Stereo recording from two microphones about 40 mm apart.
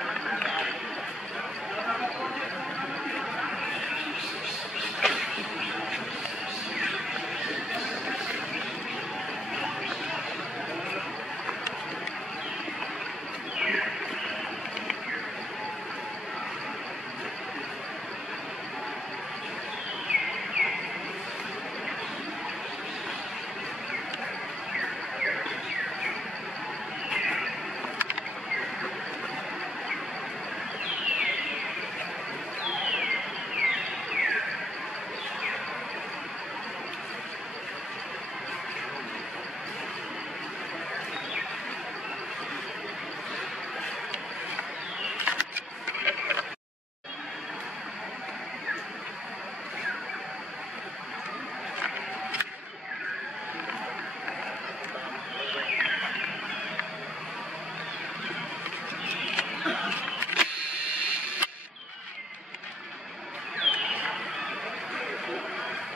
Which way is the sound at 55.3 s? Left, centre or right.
Centre.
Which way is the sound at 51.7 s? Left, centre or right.
Right.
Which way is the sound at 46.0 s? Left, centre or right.
Right.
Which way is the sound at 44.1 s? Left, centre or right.
Right.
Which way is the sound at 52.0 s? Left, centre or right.
Centre.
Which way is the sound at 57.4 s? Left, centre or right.
Centre.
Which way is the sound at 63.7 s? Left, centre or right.
Centre.